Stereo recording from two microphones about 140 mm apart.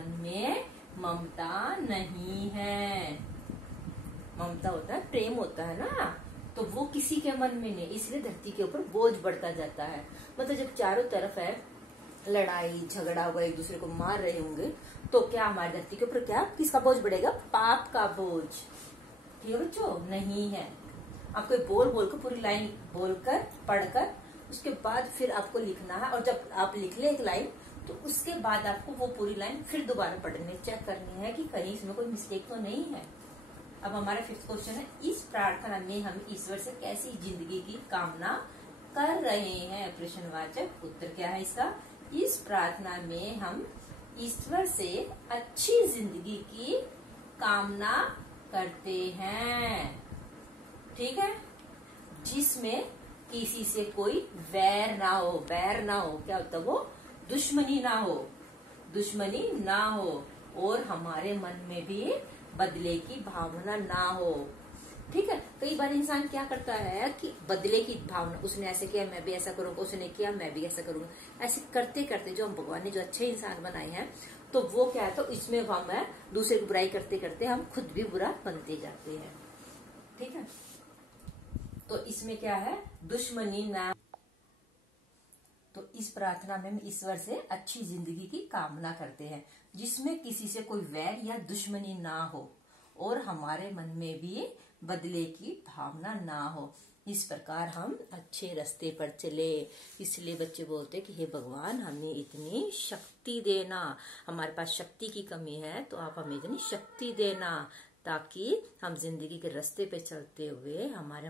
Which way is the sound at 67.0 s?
10° left (ahead or behind).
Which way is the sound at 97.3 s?
20° left (ahead or behind).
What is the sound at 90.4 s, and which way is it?
Speech, 20° left (ahead or behind).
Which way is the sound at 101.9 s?
15° left (ahead or behind).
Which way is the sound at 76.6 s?
15° left (ahead or behind).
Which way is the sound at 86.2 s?
20° left (ahead or behind).